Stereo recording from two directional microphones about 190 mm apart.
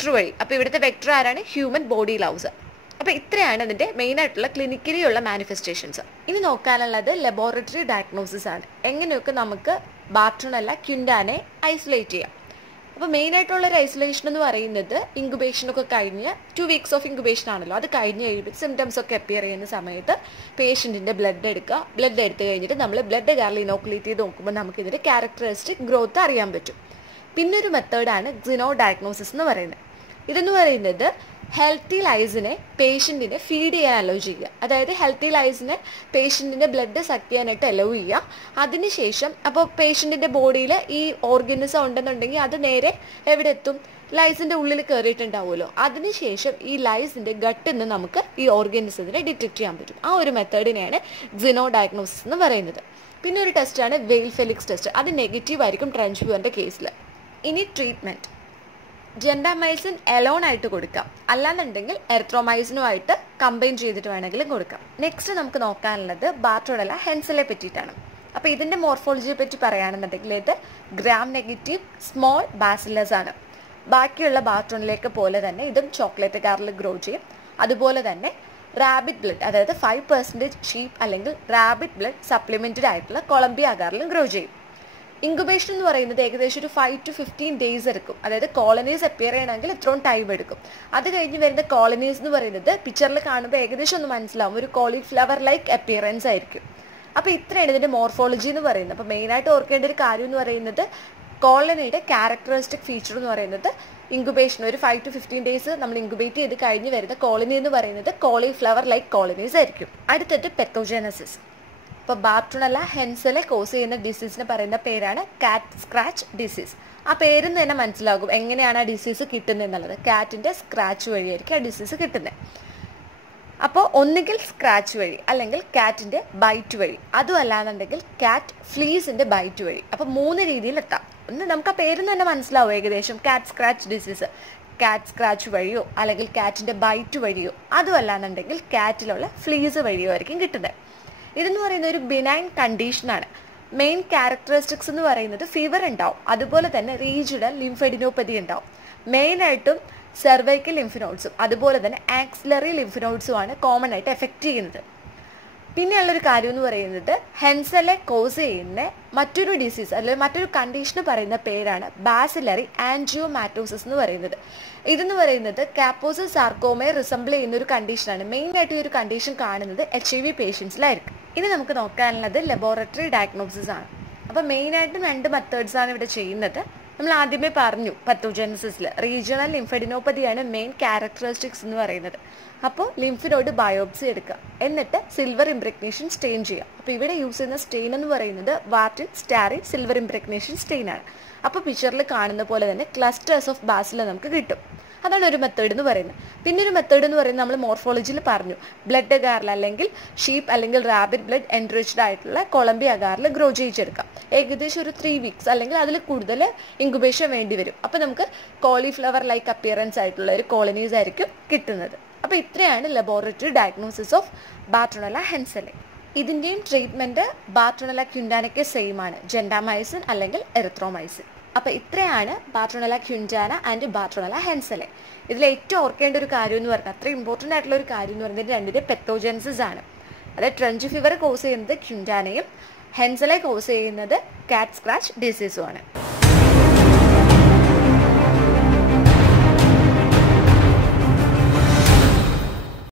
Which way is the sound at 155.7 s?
15° right (ahead or behind).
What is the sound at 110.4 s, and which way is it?
A woman's voice, 20° right (ahead or behind).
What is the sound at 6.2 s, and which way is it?
A woman's voice, 25° right (ahead or behind).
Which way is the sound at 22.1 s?
25° right (ahead or behind).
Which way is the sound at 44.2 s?
20° right (ahead or behind).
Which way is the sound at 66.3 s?
15° right (ahead or behind).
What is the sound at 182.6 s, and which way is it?
A woman's voice, 15° right (ahead or behind).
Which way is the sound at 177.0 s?
10° right (ahead or behind).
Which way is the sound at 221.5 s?
20° right (ahead or behind).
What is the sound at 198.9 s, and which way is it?
A woman's voice, 15° right (ahead or behind).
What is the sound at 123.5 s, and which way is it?
A woman's voice, 10° right (ahead or behind).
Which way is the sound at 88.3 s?
20° right (ahead or behind).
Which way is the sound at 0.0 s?
Centre (ahead or behind).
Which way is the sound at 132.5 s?
10° right (ahead or behind).